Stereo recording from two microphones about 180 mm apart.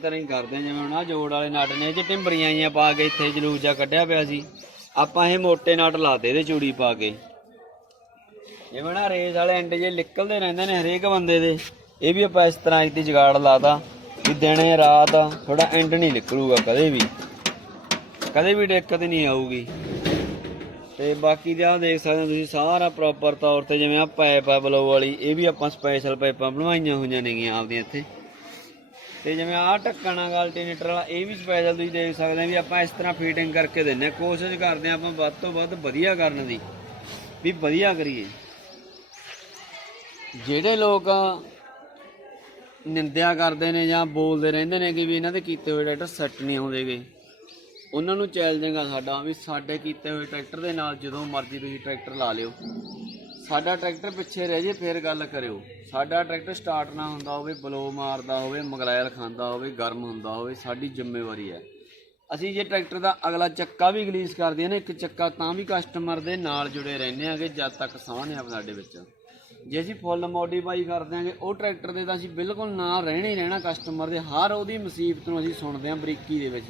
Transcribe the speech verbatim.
ਤਰ੍ਹਾਂ ਹੀ ਕਰਦੇ ਜਿਵੇਂ ਹੁਣ ਆ ਜੋੜ ਵਾਲੇ ਨਟ ਨੇ ਚ ਢਿੰਬਰੀਆਂ ਆਈਆਂ ਪਾ ਕੇ ਇੱਥੇ ਜਲੂਸ ਜਿਹਾ ਕੱਢਿਆ ਪਿਆ ਸੀ ਆਪਾਂ ਇਹ ਮੋਟੇ ਨਟ ਲਾਤੇ ਇਹਦੇ ਚੂੜੀ ਪਾ ਕੇ ਜਿਵੇਂ ਨਾ ਰੇਸ ਵਾਲੇ ਐਂਡ ਜੇ ਨਿਕਲਦੇ ਰਹਿੰਦੇ ਨੇ ਹਰੇਕ ਬੰਦੇ ਦੇ ਇਹ ਵੀ ਆਪਾਂ ਇਸ ਤਰ੍ਹਾਂ ਇੱਥੇ ਜੁਗਾੜ ਲਾਤਾ ਵੀ ਦਿਨੇ ਰਾਤ ਥੋੜਾ ਐਂਡ ਨਹੀਂ ਨਿਕਲੂਗਾ ਕਦੇ ਵੀ ਕਦੇ ਵੀ ਦਿੱਕਤ ਨਹੀਂ ਆਊਗੀ। ਤੇ ਬਾਕੀ ਦੇ ਆਹ ਦੇਖ ਸਕਦੇ ਹੋ ਤੁਸੀਂ ਸਾਰਾ ਪ੍ਰੋਪਰ ਤੌਰ ਤੇ ਜਿਵੇਂ ਆ ਪਾਈਪ ਆ ਬਲੋ ਵਾਲੀ ਇਹ ਵੀ ਆਪਾਂ ਸਪੈਸ਼ਲ ਪਾਈਪਾਂ ਬਣਵਾਈਆਂ ਹੋਈਆਂ ਨੇਗੀਆਂ ਆਪਦੀਆਂ ਇੱਥੇ। ਤੇ ਜਿਵੇਂ ਆਹ ਢੱਕਣ ਆ ਅਲਟਰਨੇਟਰ ਵਾਲਾ ਇਹ ਵੀ ਸਪੈਸ਼ਲ ਤੁਸੀਂ ਦੇਖ ਸਕਦੇ ਹੋ ਵੀ ਆਪਾਂ ਇਸ ਤਰ੍ਹਾਂ ਫਿਟਿੰਗ ਕਰਕੇ ਦਿੰਦੇ ਹਾਂ। ਕੋਸ਼ਿਸ਼ ਕਰਦੇ ਹਾਂ ਆਪਾਂ ਵੱਧ ਤੋਂ ਵੱਧ ਵਧੀਆ ਕਰਨ ਦੀ ਵੀ ਵਧੀਆ ਕਰੀਏ। ਜਿਹੜੇ ਲੋਕ ਨਿੰਦਿਆ ਕਰਦੇ ਨੇ ਜਾਂ ਬੋਲਦੇ ਰਹਿੰਦੇ ਨੇ ਕਿ ਵੀ ਇਹਨਾਂ ਦੇ ਕੀਤੇ ਹੋਏ ਟਰੈਕਟਰ ਸੈੱਟ ਨਹੀਂ ਆਉਂਦੇਗੇ ਉਹਨਾਂ ਨੂੰ ਚੈਲੰਜ ਆ ਸਾਡਾ ਵੀ ਸਾਡੇ ਕੀਤੇ ਹੋਏ ਟਰੈਕਟਰ ਦੇ ਨਾਲ ਜਦੋਂ ਮਰਜ਼ੀ ਤੁਸੀਂ ਟਰੈਕਟਰ ਲਾ ਲਿਓ। ਸਾਡਾ ਟਰੈਕਟਰ ਪਿੱਛੇ ਰਹਿ ਜੇ ਫਿਰ ਗੱਲ ਕਰਿਓ। ਸਾਡਾ ਟਰੈਕਟਰ ਸਟਾਰਟ ਨਾ ਹੁੰਦਾ ਹੋਵੇ ਬਲੋ ਮਾਰਦਾ ਹੋਵੇ ਮਗਲੈਲ ਖਾਂਦਾ ਹੋਵੇ ਗਰਮ ਹੁੰਦਾ ਹੋਵੇ ਸਾਡੀ ਜ਼ਿੰਮੇਵਾਰੀ ਹੈ। ਅਸੀਂ ਜੇ ਟਰੈਕਟਰ ਦਾ ਅਗਲਾ ਚੱਕਾ ਵੀ ਗਲੀਸ ਕਰਦੇ ਹਾਂ ਨਾ ਇੱਕ ਚੱਕਾ ਤਾਂ ਵੀ ਕਸਟਮਰ ਦੇ ਨਾਲ ਜੁੜੇ ਰਹਿੰਦੇ ਆਂਗੇ ਜਦ ਤੱਕ ਸਾਹ ਨੇ ਸਾਡੇ ਵਿੱਚ। ਜੇ ਅਸੀਂ ਫੁੱਲ ਮੋਡੀਫਾਈ ਕਰ ਦਿਆਂਗੇ ਉਹ ਟਰੈਕਟਰ ਦੇ ਤਾਂ ਅਸੀਂ ਬਿਲਕੁਲ ਨਾਲ ਰਹਿਣਾ ਹੀ ਰਹਿਣਾ ਕਸਟਮਰ ਦੇ। ਹਰ ਉਹਦੀ ਮੁਸੀਬਤ ਨੂੰ ਅਸੀਂ ਸੁਣਦੇ ਹਾਂ ਬਰੀਕੀ ਦੇ ਵਿੱਚ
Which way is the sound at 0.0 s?
65° right (ahead or behind).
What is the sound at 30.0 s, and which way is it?
Speech, 30° right (ahead or behind).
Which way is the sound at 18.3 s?
35° right (ahead or behind).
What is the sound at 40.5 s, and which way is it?
Speech, 30° left (ahead or behind).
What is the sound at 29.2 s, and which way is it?
A man's voice, 50° right (ahead or behind).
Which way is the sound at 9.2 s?
30° right (ahead or behind).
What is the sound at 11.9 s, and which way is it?
A man's voice, 25° right (ahead or behind).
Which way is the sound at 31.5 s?
45° right (ahead or behind).